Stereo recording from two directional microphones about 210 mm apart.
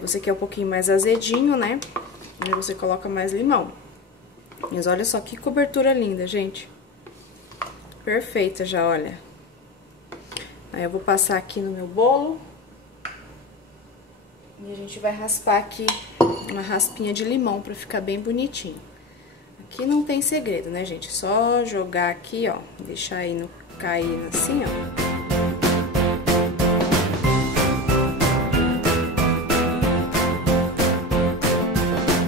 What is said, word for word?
Você quer um pouquinho mais azedinho, né? E você coloca mais limão. Mas olha só que cobertura linda, gente. Perfeita já, olha. Aí eu vou passar aqui no meu bolo. E a gente vai raspar aqui uma raspinha de limão pra ficar bem bonitinho. Aqui não tem segredo, né, gente? Só jogar aqui, ó. Deixar aí no cair assim, ó.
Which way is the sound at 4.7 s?
55° left (ahead or behind).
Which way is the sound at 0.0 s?
55° left (ahead or behind).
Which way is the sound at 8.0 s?
55° left (ahead or behind).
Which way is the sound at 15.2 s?
55° left (ahead or behind).